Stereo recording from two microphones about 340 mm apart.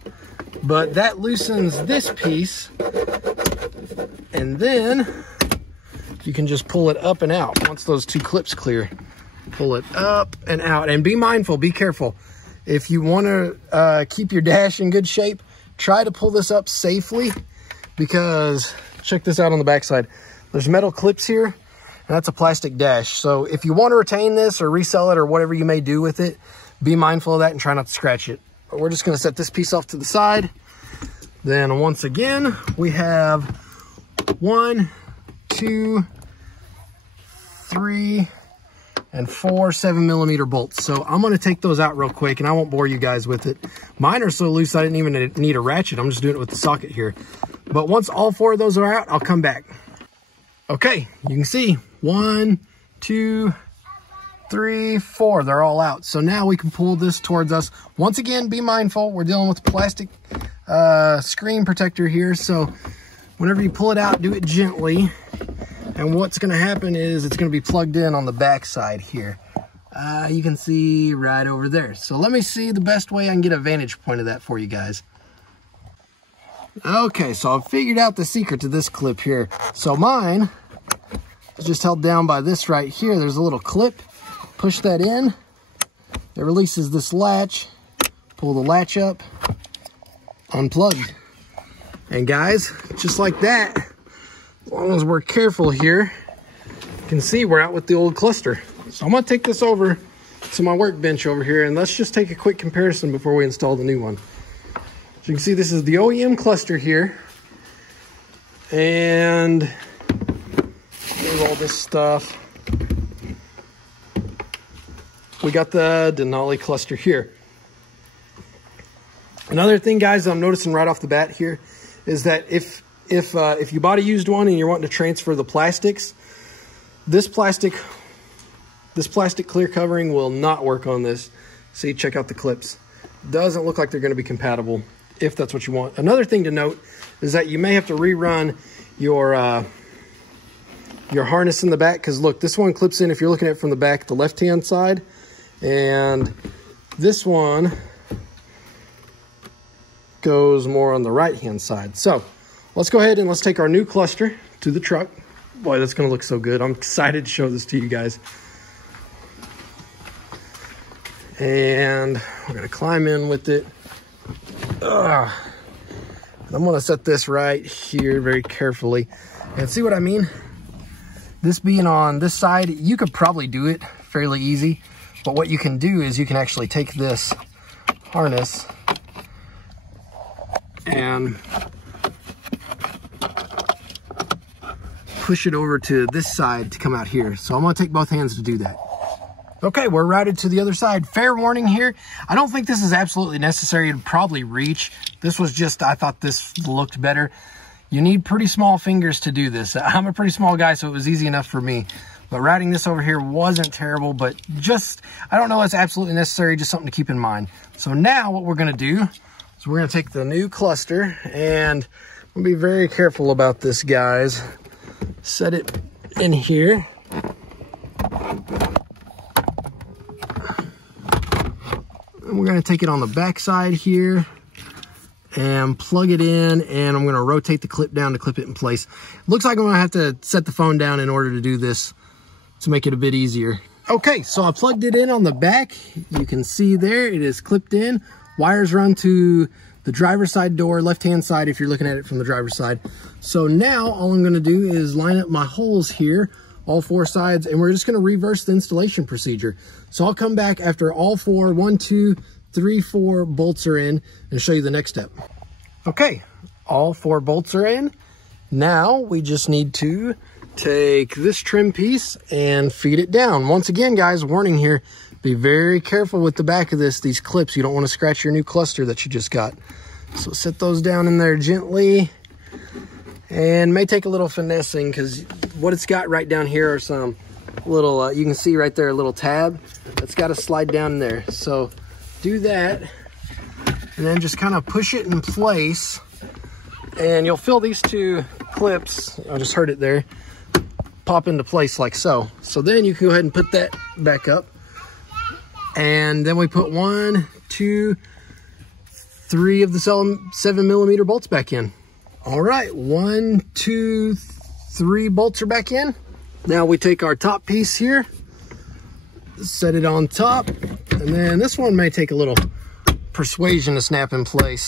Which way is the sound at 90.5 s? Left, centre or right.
Right.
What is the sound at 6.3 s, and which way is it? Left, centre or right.
Speech, centre.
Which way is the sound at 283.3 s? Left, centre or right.
Right.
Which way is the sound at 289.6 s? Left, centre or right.
Centre.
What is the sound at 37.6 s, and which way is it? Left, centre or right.
Speech, centre.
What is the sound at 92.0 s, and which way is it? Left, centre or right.
Speech, centre.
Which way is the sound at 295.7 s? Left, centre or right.
Centre.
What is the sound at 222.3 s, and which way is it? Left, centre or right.
Speech, centre.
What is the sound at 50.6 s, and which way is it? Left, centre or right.
Speech, centre.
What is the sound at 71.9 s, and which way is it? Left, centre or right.
Speech, centre.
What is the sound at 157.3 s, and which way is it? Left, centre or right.
Speech, centre.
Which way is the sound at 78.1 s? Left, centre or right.
Centre.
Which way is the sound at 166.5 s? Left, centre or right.
Centre.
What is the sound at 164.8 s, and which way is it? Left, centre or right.
Speech, centre.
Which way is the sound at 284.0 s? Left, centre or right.
Centre.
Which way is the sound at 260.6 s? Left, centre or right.
Centre.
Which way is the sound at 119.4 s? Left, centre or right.
Centre.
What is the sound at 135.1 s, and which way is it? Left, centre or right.
Speech, centre.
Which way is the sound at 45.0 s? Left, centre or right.
Centre.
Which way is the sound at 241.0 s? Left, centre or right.
Centre.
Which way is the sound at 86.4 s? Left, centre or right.
Centre.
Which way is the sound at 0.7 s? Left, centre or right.
Centre.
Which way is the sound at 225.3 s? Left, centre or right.
Centre.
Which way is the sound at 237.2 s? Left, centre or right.
Right.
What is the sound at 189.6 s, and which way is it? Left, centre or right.
Speech, centre.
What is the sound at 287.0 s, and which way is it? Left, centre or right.
Speech, centre.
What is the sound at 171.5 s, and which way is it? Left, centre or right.
Speech, centre.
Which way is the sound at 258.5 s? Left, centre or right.
Centre.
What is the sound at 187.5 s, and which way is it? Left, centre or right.
Speech, centre.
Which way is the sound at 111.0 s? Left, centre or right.
Right.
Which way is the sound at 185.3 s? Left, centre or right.
Centre.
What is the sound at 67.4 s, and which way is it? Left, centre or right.
Speech, centre.